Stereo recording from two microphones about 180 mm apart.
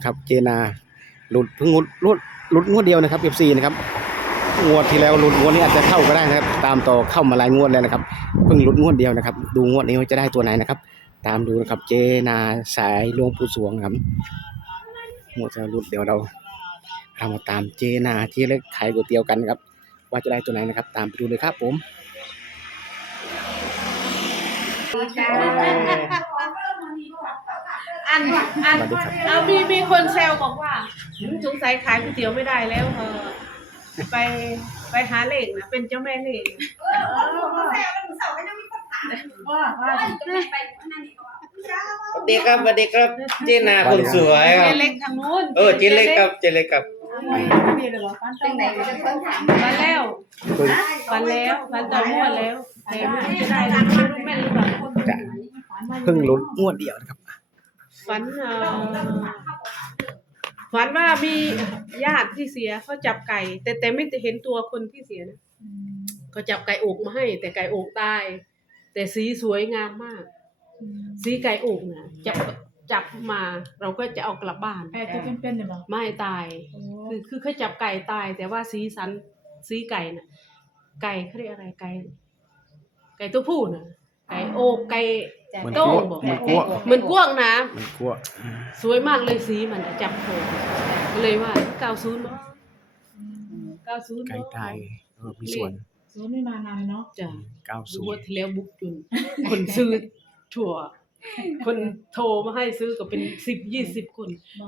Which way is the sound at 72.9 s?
10° right (ahead or behind).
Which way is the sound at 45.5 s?
65° left (ahead or behind).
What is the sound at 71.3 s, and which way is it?
Speech, 10° right (ahead or behind).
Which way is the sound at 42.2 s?
50° left (ahead or behind).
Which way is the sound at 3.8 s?
10° left (ahead or behind).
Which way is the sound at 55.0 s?
5° right (ahead or behind).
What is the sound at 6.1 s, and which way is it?
Speech, 30° right (ahead or behind).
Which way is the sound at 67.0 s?
5° right (ahead or behind).